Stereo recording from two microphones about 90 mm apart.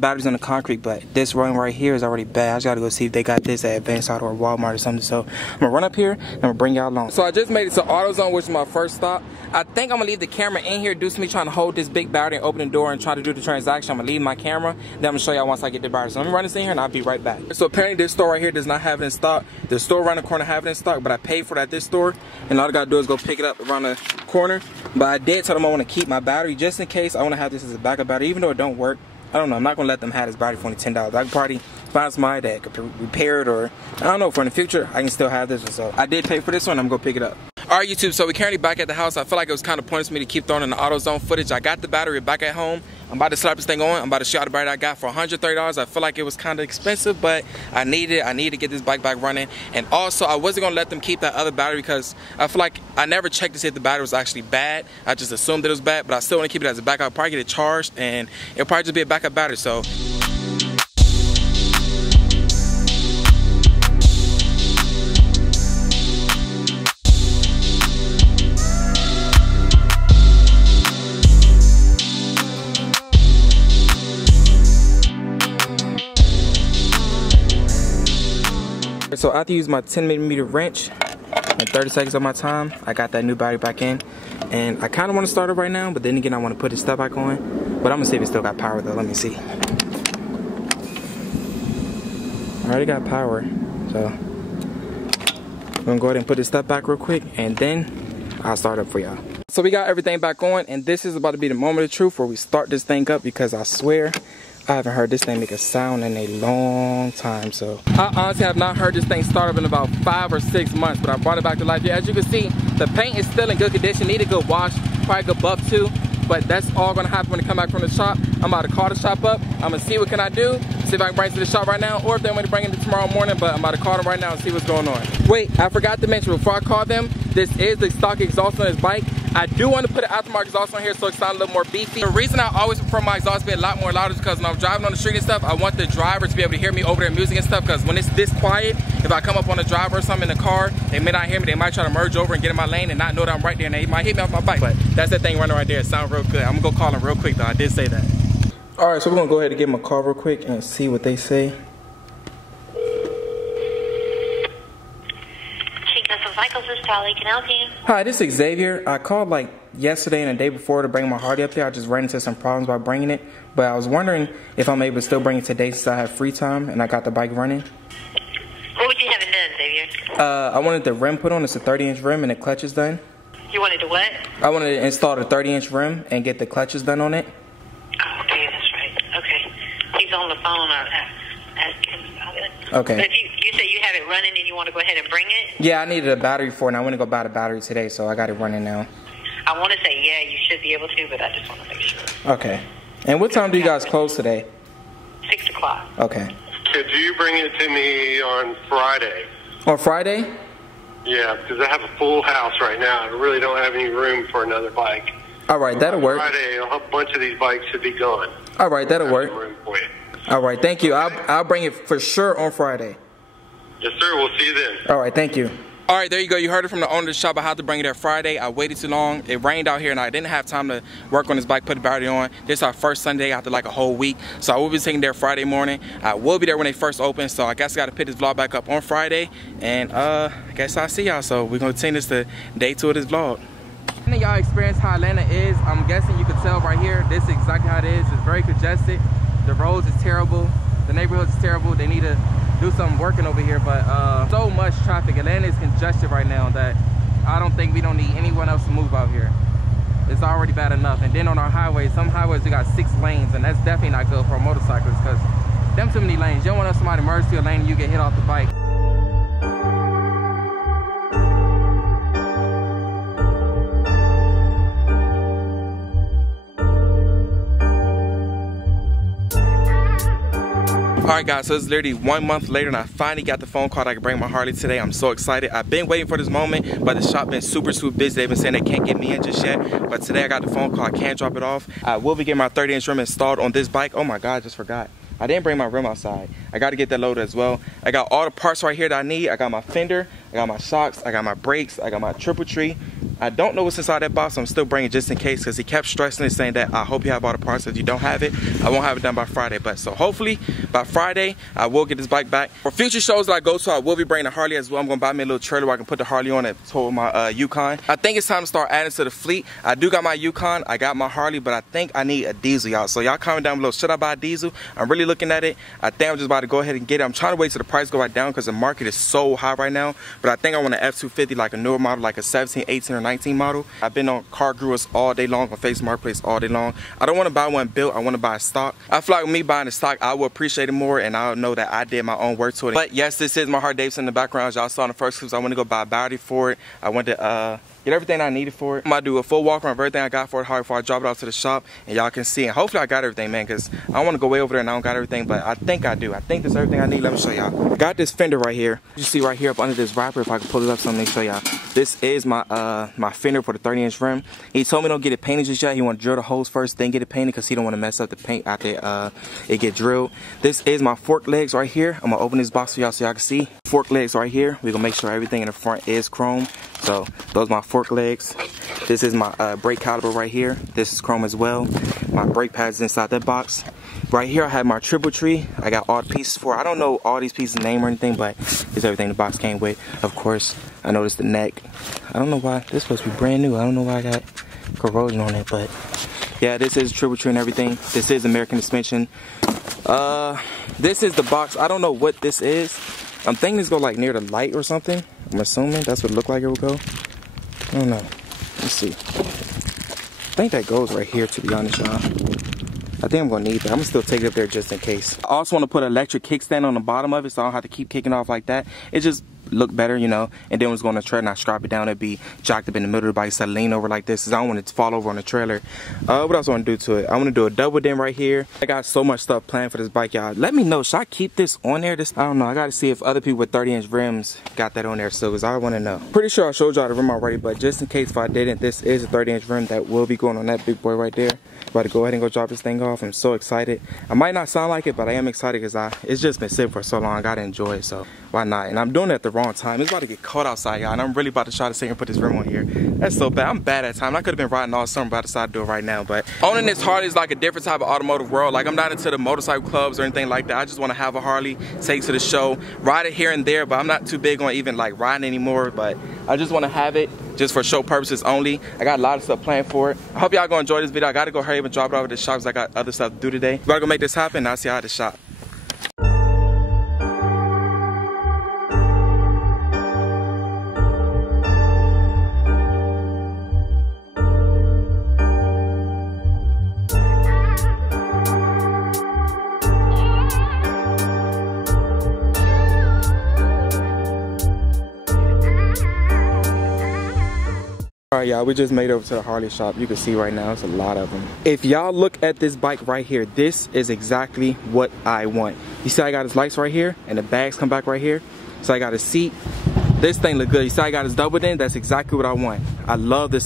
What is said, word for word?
Batteries on the concrete, but this run right here is already bad. I just gotta go see if they got this at Advanced Auto or Walmart or something. So I'm gonna run up here and I'm gonna bring y'all along. So I just made it to AutoZone, which is my first stop. I think I'm gonna leave the camera in here due to me trying to hold this big battery and open the door and try to do the transaction. I'm gonna leave my camera, then I'm gonna show y'all once I get the battery. So let me run this in here and I'll be right back. So apparently this store right here does not have it in stock. The store around the corner have it in stock, but I paid for it at this store, and all I gotta do is go pick it up around the corner. But I did tell them I wanna keep my battery just in case. I wanna have this as a backup battery, even though it don't work. I don't know, I'm not gonna let them have this battery for only ten dollars. I can probably find somebody that could repair it, or I don't know, for in the future, I can still have this one. So I did pay for this one, I'm gonna go pick it up. Alright YouTube, so we're currently back at the house. I feel like it was kind of pointless for me to keep throwing in the AutoZone footage. I got the battery back at home. I'm about to slap this thing on. I'm about to show you the battery I got for one hundred thirty dollars. I feel like it was kind of expensive, but I needed it. I need to get this bike back running. And also, I wasn't going to let them keep that other battery because I feel like I never checked to see if the battery was actually bad. I just assumed that it was bad, but I still want to keep it as a backup. I'll probably get it charged, and it'll probably just be a backup battery. So So after I used my ten millimeter wrench and thirty seconds of my time, I got that new battery back in. And I kind of want to start it right now, but then again, I want to put this stuff back on. But I'm going to see if it still got power though. Let me see. I already got power. So I'm going to go ahead and put this stuff back real quick, and then I'll start up for y'all. So we got everything back on, and this is about to be the moment of truth where we start this thing up, because I swear I haven't heard this thing make a sound in a long time. So I honestly have not heard this thing start up in about five or six months, but I brought it back to life. As you can see, the paint is still in good condition, need a good wash, probably a good buff too, but that's all gonna happen when it come back from the shop. I'm about to call the shop up. I'm gonna see what can I do, see if I can bring it to the shop right now, or if they want to bring it tomorrow morning, but I'm about to call them right now and see what's going on. Wait, I forgot to mention before I call them, this is the stock exhaust on this bike. I do want to put an aftermarket exhaust on here so it sounds a little more beefy. The reason I always prefer my exhaust to be a lot more louder is because when I'm driving on the street and stuff, I want the driver to be able to hear me over their music and stuff, because when it's this quiet, if I come up on a driver or something in the car, they may not hear me, they might try to merge over and get in my lane and not know that I'm right there, and they might hit me off my bike. But that's that thing running right there. It sounds real good. I'm gonna go call them real quick though, I did say that. Alright, so we're gonna go ahead and give them a call real quick and see what they say. Michael's is Tally. Can I help you? Hi, this is Xavier. I called like yesterday and the day before to bring my Harley up here. I just ran into some problems by bringing it, but I was wondering if I'm able to still bring it today since I have free time and I got the bike running. What would you have it done, Xavier? Uh, I wanted the rim put on. It's a thirty inch rim and the clutch is done. You wanted to what? I wanted to install the thirty inch rim and get the clutches done on it. Oh, okay, that's right. Okay. He's on the phone. I'll ask him about it. Okay. But if you, you say you have it running and you want to go ahead and bring it? Yeah, I needed a battery for it, and I went to go buy the battery today, so I got it running now. I want to say, yeah, you should be able to, but I just want to make sure. Okay. And what time do you guys close today? Six o'clock. Okay. Could you bring it to me on Friday? On Friday? Yeah, because I have a full house right now. I really don't have any room for another bike. All right, that'll work. Friday, a bunch of these bikes should be gone. All right, that'll work. Room for you. All right, thank you. I'll, I'll bring it for sure on Friday. Yes, sir. We'll see you then. All right, thank you. All right, there you go. You heard it from the owner of the shop. I had to bring it there Friday. I waited too long. It rained out here, and I didn't have time to work on this bike, put the battery on. This is our first Sunday after like a whole week. So I will be taking there Friday morning. I will be there when they first open. So I guess I got to pick this vlog back up on Friday. And uh, I guess I'll see y'all. So we're going to continue this to day two of this vlog. Y'all experience how Atlanta is. I'm guessing you can tell right here. This is exactly how it is. It's very congested. The roads is terrible. The neighborhoods is terrible. They need to do some working over here, but uh, so much traffic. Atlanta is congested right now that I don't think we don't need anyone else to move out here. It's already bad enough. And then on our highways, some highways we got six lanes, and that's definitely not good for motorcyclists because them too many lanes. You don't want somebody to merge to a lane and you get hit off the bike. Alright guys, so it's literally one month later and I finally got the phone call that I could bring my Harley today. I'm so excited. I've been waiting for this moment, but the shop been super, super busy. They've been saying they can't get me in just yet. But today I got the phone call, I can't drop it off. I will be getting my thirty inch rim installed on this bike. Oh my God, I just forgot. I didn't bring my rim outside. I got to get that loaded as well. I got all the parts right here that I need. I got my fender, I got my shocks, I got my brakes, I got my triple tree. I don't know what's inside that box, so I'm still bringing just in case because he kept stressing it, saying that I hope you have all the parts. If you don't have it, I won't have it done by Friday. But so hopefully by Friday, I will get this bike back. For future shows that I go to, I will be bringing the Harley as well. I'm going to buy me a little trailer where I can put the Harley on and tow my uh, Yukon. I think it's time to start adding to the fleet. I do got my Yukon, I got my Harley, but I think I need a diesel, y'all. So y'all comment down below, should I buy a diesel? I'm really looking at it. I think I'm just about to go ahead and get it. I'm trying to wait till the price go right down because the market is so high right now. But I think I want an F two fifty, like a newer model, like a seventeen, eighteen, or nineteen model. I've been on Car Gurus all day long, on Facebook Marketplace all day long. I don't want to buy one built, I want to buy a stock. I feel like with me buying the stock, I will appreciate it more and I'll know that I did my own work to it. But yes, this is my Harley Davidson in the background. As y'all saw in the first clips, I want to go buy a battery for it. I want to uh, get everything I needed for it. I'm going to do a full walk around of everything I got for it before I drop it off to the shop and y'all can see. And hopefully I got everything, man, because I don't want to go way over there and I don't got everything, but I think I do. I think that's everything I need. Let me show y'all. Got this fender right here. You see right here up under this wrapper, if I can pull it up so let me show y'all. This is my uh my fender for the thirty inch rim. He told me don't get it painted just yet. He want to drill the holes first, then get it painted because he don't want to mess up the paint after uh, it get drilled. This is my fork legs right here. I'm going to open this box for y'all so y'all can see. Fork legs right here. We're going to make sure everything in the front is chrome. So those are my fork legs. This is my uh, brake caliper right here. This is chrome as well. My brake pads inside that box. Right here I have my triple tree. I got all the pieces for it. I don't know all these pieces name or anything, but it's everything the box came with. Of course, I noticed the neck. I don't know why. This is supposed to be brand new. I don't know why I got corrosion on it, but yeah, this is triple tree and everything. This is American suspension. Uh, this is the box. I don't know what this is. I'm thinking this go like near the light or something. I'm assuming that's what it looked like it would go. I don't know. Let's see. I think that goes right here, to be honest, y'all. I think I'm gonna need that. I'm gonna still take it up there just in case. I also want to put an electric kickstand on the bottom of it so I don't have to keep kicking off like that. It just look better, you know. And then when it's going to tread and I strap it down, it'd be jacked up in the middle of the bike instead of lean over like this, because I don't want it to fall over on the trailer. Uh, what else I want to do to it? I want to do a double dim right here. I got so much stuff planned for this bike, y'all. Let me know, should I keep this on there? This I don't know. I got to see if other people with thirty inch rims got that on there, so because I want to know. Pretty sure I showed y'all the rim already, but just in case if I didn't, this is a thirty inch rim that will be going on that big boy right there. About to go ahead and go drop this thing off. I'm so excited. I might not sound like it, but I am excited because I it's just been sitting for so long. I gotta enjoy it, so why not? And I'm doing it at the wrong time. It's about to get cold outside, y'all, and I'm really about to try to sit here and put this rim on here. That's so bad. I'm bad at time. I could have been riding all summer, but I decided to do it right now. But owning this Harley is like a different type of automotive world. Like, I'm not into the motorcycle clubs or anything like that. I just want to have a Harley, take it to the show, ride it here and there, but I'm not too big on even like riding anymore. But I just want to have it just for show purposes only. I got a lot of stuff planned for it. I hope y'all gonna enjoy this video. I gotta go hurry up and drop it over to the shop because I got other stuff to do today. We're gonna make this happen, and I'll see y'all at the shop. Alright, y'all, we just made it over to the Harley shop. You can see right now, it's a lot of them. If y'all look at this bike right here, this is exactly what I want. You see I got his lights right here, and the bags come back right here. So I got a seat. This thing look good. You see I got his double dim. That's exactly what I want. I love this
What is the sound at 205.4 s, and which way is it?
A man's voice, 15° left (ahead or behind).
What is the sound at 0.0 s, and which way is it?
Speech, 5° left (ahead or behind).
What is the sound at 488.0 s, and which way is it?
Speech, 25° left (ahead or behind).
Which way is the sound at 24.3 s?
45° left (ahead or behind).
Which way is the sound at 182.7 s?
15° left (ahead or behind).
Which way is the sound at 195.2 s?
5° right (ahead or behind).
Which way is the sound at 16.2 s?
45° left (ahead or behind).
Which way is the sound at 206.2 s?
Centre (ahead or behind).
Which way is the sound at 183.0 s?
Centre (ahead or behind).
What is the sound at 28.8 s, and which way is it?
A man's voice, 35° left (ahead or behind).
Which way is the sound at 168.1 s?
Centre (ahead or behind).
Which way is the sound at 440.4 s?
Centre (ahead or behind).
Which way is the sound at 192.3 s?
15° left (ahead or behind).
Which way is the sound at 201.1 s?
5° right (ahead or behind).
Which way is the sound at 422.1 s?
30° left (ahead or behind).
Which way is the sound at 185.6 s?
15° left (ahead or behind).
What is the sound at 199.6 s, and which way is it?
A man's voice, 10° left (ahead or behind).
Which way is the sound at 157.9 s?
20° left (ahead or behind).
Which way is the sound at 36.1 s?
15° left (ahead or behind).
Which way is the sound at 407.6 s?
15° left (ahead or behind).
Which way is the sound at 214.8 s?
10° left (ahead or behind).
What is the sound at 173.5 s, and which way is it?
Speech, centre (ahead or behind).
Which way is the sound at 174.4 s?
20° left (ahead or behind).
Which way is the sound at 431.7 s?
15° left (ahead or behind).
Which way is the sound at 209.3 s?
5° right (ahead or behind).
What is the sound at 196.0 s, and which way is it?
A man's voice, 10° left (ahead or behind).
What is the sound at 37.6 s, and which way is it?
Speech, centre (ahead or behind).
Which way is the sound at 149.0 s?
65° left (ahead or behind).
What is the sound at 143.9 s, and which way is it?
Speech, 5° left (ahead or behind).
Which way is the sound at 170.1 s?
15° left (ahead or behind).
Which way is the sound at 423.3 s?
20° left (ahead or behind).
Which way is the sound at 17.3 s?
35° left (ahead or behind).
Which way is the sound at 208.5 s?
15° left (ahead or behind).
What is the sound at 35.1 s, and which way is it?
Speech, 25° left (ahead or behind).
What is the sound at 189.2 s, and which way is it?
Speech, centre (ahead or behind).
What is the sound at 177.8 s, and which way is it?
Telephone, centre (ahead or behind).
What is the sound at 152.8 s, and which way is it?
Telephone, 10° right (ahead or behind).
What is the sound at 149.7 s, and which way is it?
A man's voice, 25° left (ahead or behind).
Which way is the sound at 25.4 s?
30° left (ahead or behind).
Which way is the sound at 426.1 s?
25° left (ahead or behind).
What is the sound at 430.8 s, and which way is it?
Speech, 30° left (ahead or behind).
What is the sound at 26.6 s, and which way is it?
Speech, 40° left (ahead or behind).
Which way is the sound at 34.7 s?
45° left (ahead or behind).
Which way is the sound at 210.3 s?
10° left (ahead or behind).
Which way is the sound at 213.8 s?
5° right (ahead or behind).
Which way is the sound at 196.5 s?
5° right (ahead or behind).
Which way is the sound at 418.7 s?
20° left (ahead or behind).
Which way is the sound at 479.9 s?
Centre (ahead or behind).